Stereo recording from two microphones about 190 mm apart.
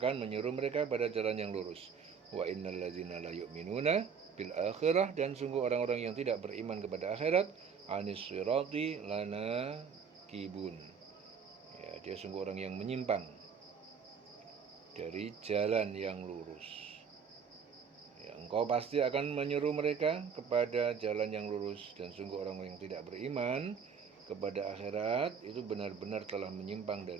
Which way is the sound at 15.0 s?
35° right (ahead or behind).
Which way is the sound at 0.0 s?
30° right (ahead or behind).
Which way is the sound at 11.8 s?
35° right (ahead or behind).